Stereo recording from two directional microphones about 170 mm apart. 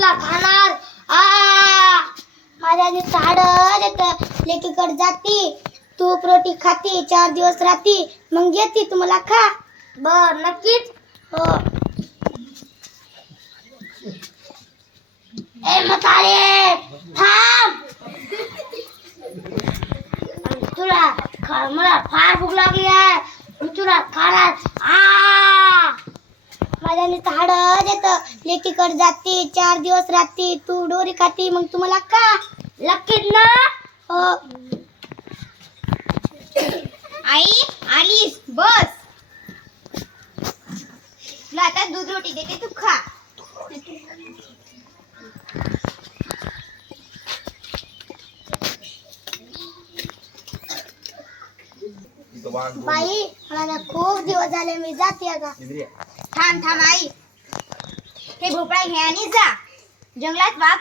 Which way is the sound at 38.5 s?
15° right (ahead or behind).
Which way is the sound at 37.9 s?
35° right (ahead or behind).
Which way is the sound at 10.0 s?
55° right (ahead or behind).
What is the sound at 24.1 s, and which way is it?
Speech, 35° right (ahead or behind).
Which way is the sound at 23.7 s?
25° right (ahead or behind).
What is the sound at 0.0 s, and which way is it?
Child singing, 25° right (ahead or behind).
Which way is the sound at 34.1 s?
Centre (ahead or behind).